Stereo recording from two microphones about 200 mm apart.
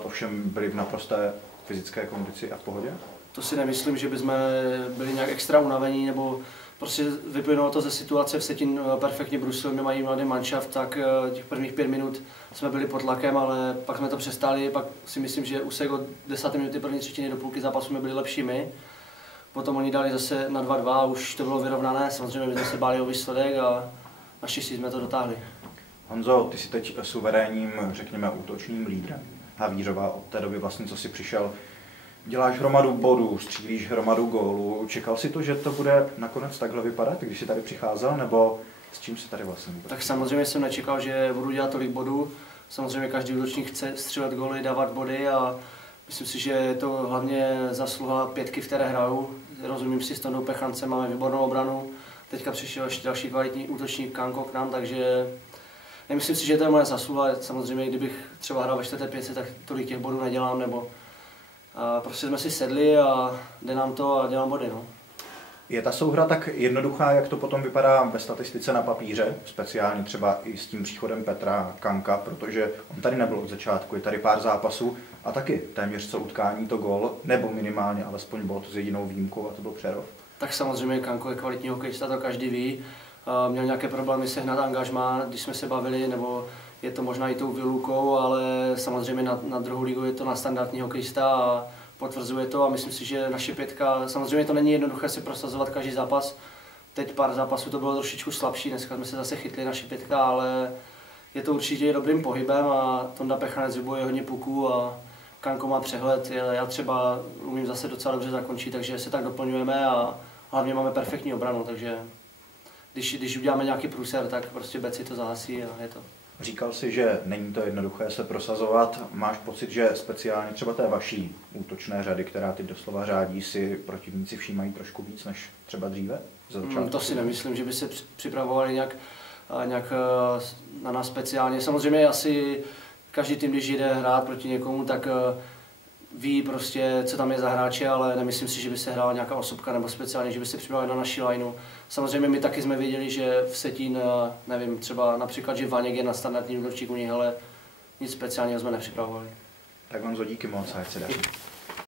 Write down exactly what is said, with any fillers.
ovšem byli v naprosté fyzické kondici a v pohodě? To si nemyslím, že bychom byli nějak extra unavení, nebo prostě vyplynulo to ze situace. Vsetín perfektně brusil, kde mají mladý manšaft, tak těch prvních pět minut jsme byli pod tlakem, ale pak jsme to přestali, pak si myslím, že úsek od desáté minuty první třetiny do půlky zápasu jsme byli lepší my. Potom oni dali zase na dva dva a už to bylo vyrovnané, samozřejmě my jsme se báli o výsledek a naštěstí jsme to dotáhli. Honzo, ty jsi teď suverénním, řekněme, útočním lídrem Havířova od té doby vlastně, co jsi přišel. Děláš hromadu bodů, střílíš hromadu gólů. Čekal jsi to, že to bude nakonec takhle vypadat, když jsi tady přicházel, nebo s čím se tady vlastně vůbec? Tak samozřejmě jsem nečekal, že budu dělat tolik bodů. Samozřejmě každý útočník chce střílet góly, dávat body a myslím si, že je to hlavně zasluha pětky, v které hraju. Rozumím si s Tondou Pechancem, máme výbornou obranu. Teďka přišel ještě další kvalitní útočník Kanko k nám, takže nemyslím si, že to je moje zasluha. Samozřejmě, kdybych třeba hrál ve čtvrté pětce, tak tolik těch bodů nedělám, nebo a prostě jsme si sedli a jde nám to a dělám body. No. Je ta souhra tak jednoduchá, jak to potom vypadá ve statistice na papíře, speciálně třeba i s tím příchodem Petra Kanka, protože on tady nebyl od začátku, je tady pár zápasů a taky téměř co utkání to gól, nebo minimálně alespoň bod s jedinou výjimkou a to byl Přerov. Tak samozřejmě Kanko je kvalitní hokejista, to každý ví. Měl nějaké problémy sehnat angažmá, když jsme se bavili, nebo je to možná i tou výlukou, ale samozřejmě na, na druhou ligu je to na standardní hokejista a potvrzuje to a myslím si, že naše pětka, samozřejmě to není jednoduché si prosazovat každý zápas. Teď pár zápasů to bylo trošičku slabší, dneska jsme se zase chytli naše pětka, ale je to určitě dobrým pohybem a Tonda Pechanec vybojuje hodně puků a Kanko má přehled, já třeba umím zase docela dobře zakončit, takže se tak doplňujeme a hlavně máme perfektní obranu, takže když, když uděláme nějaký průser, tak prostě Beci to zahasí a je to. Říkal jsi, že není to jednoduché se prosazovat. Máš pocit, že speciálně třeba té vaší útočné řady, která teď doslova řádí, si protivníci všímají trošku víc než třeba dříve? Mm, to si nemyslím, že by se připravovali nějak, nějak na nás speciálně. Samozřejmě asi každý tým, když jde hrát proti někomu, tak ví prostě, co tam je za hráče, ale nemyslím si, že by se hrála nějaká osobka nebo speciálně, že by se připravili na naši lineu. Samozřejmě my taky jsme věděli, že v Vsetín, nevím, třeba například, že Vaněk je na standardní útočník u nich, ale nic speciálního jsme nepřipravovali. Tak vám díky moc, ať se daří.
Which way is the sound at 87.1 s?
Centre (ahead or behind).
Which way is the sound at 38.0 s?
20° left (ahead or behind).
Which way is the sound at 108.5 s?
Centre (ahead or behind).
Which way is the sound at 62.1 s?
Centre (ahead or behind).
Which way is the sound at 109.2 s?
15° left (ahead or behind).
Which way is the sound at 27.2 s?
5° left (ahead or behind).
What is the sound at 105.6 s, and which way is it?
Speech, 20° left (ahead or behind).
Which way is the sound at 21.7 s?
5° left (ahead or behind).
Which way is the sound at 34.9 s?
10° left (ahead or behind).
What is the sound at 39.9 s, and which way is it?
Speech, centre (ahead or behind).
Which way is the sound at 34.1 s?
20° left (ahead or behind).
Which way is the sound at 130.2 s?
5° left (ahead or behind).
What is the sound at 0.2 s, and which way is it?
Speech, 5° left (ahead or behind).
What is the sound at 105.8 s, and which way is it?
Speech, centre (ahead or behind).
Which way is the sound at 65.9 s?
5° left (ahead or behind).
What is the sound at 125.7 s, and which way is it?
A man's voice, 5° left (ahead or behind).